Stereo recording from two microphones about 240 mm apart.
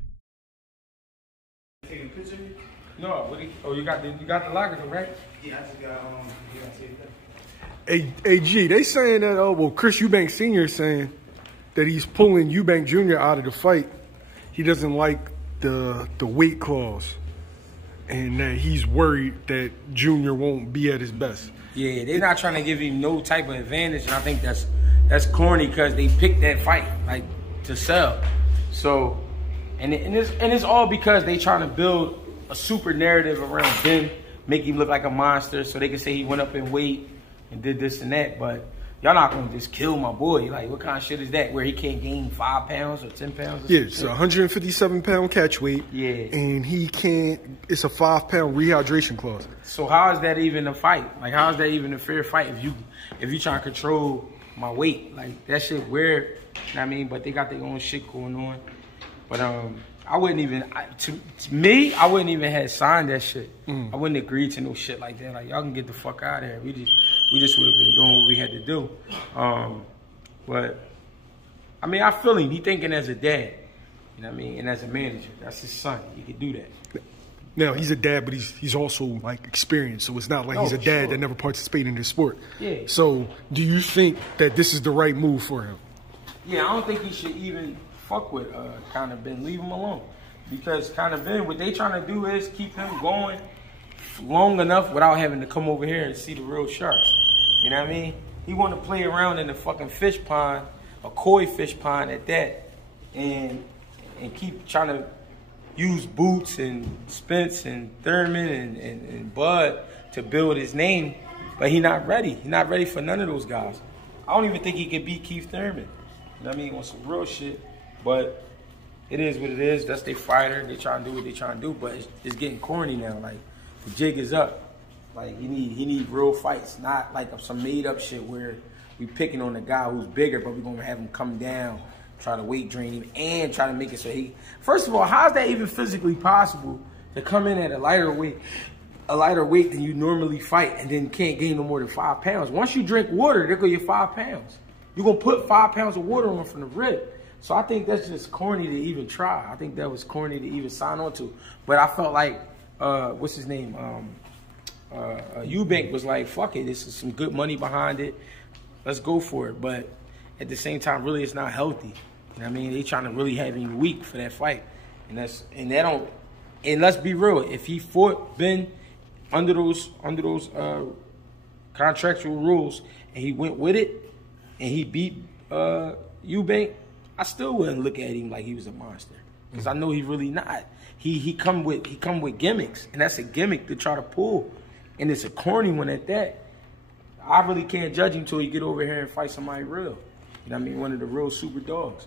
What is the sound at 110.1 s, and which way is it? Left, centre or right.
A man's voice, centre.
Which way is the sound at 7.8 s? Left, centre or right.
Centre.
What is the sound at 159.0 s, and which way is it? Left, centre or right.
Speech, centre.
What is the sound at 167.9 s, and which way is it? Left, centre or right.
Speech, centre.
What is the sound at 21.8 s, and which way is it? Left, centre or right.
A man's voice, centre.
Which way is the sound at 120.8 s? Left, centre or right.
Right.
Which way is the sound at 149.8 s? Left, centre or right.
Centre.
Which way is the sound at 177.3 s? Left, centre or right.
Centre.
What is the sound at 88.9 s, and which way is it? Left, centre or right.
Speech, centre.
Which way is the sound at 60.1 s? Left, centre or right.
Centre.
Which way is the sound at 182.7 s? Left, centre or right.
Centre.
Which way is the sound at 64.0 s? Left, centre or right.
Centre.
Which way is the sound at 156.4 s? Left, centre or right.
Right.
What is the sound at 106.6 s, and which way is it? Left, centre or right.
A man's voice, centre.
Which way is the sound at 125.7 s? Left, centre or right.
Centre.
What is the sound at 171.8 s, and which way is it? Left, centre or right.
Speech, centre.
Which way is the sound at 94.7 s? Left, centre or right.
Centre.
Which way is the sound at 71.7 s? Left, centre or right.
Centre.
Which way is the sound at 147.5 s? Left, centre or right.
Centre.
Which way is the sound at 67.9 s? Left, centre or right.
Centre.